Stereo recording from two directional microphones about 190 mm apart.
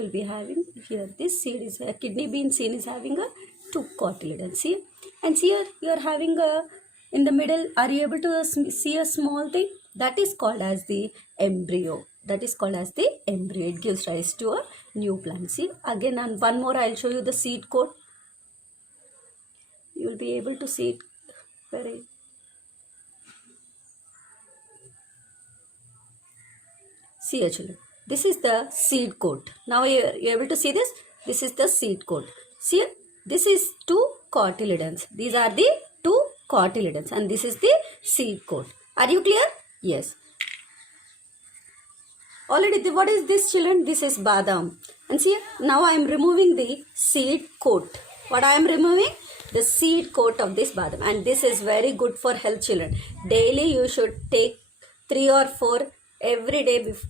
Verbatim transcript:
will be having here this seed is a kidney bean seed is having a two cotyledons. See, and here you are having a in the middle. Are you able to see a small thing? That is called as the embryo. That is called as the embryo. It gives rise to a new plant. See, again, and one more I will show you the seed coat. You will be able to see it very. See actually, this is the seed coat. Now you are able to see this. This is the seed coat. See, this is two cotyledons. These are the two cotyledons, and this is the seed coat. Are you clear? Yes. Already, the, what is this, children? This is badam. And see, now I am removing the seed coat. What I am removing? The seed coat of this badam. And this is very good for health, children. Daily you should take three or four every day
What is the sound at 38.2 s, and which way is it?
Speech, 30° right (ahead or behind).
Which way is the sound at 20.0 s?
25° right (ahead or behind).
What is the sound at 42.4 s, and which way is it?
Speech, 15° right (ahead or behind).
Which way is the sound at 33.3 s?
30° right (ahead or behind).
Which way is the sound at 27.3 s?
30° right (ahead or behind).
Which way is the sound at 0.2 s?
30° right (ahead or behind).